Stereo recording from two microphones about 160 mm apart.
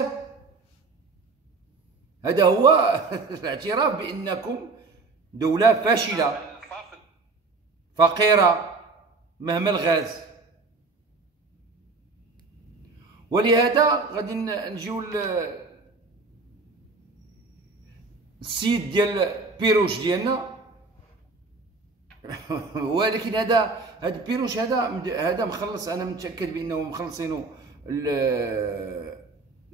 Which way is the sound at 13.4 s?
25° right (ahead or behind).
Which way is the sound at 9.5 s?
25° right (ahead or behind).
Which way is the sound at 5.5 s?
25° right (ahead or behind).